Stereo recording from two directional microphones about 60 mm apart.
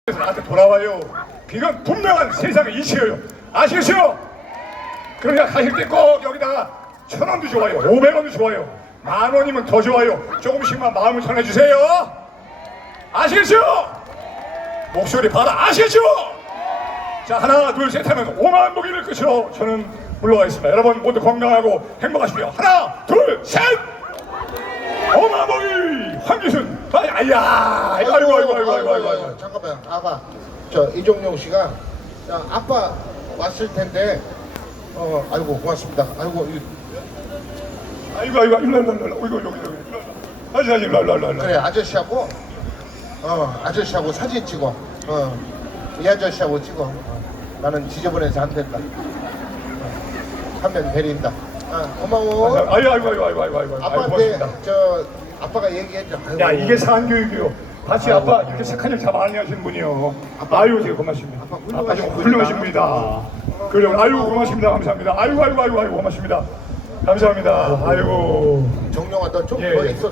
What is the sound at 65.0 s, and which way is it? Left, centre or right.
A man's voice, centre.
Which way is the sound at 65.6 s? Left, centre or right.
Right.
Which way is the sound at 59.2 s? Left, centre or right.
Right.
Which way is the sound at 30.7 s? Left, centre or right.
Right.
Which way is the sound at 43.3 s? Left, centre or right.
Centre.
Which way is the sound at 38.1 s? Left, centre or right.
Centre.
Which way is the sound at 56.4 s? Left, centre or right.
Right.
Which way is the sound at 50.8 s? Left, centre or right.
Centre.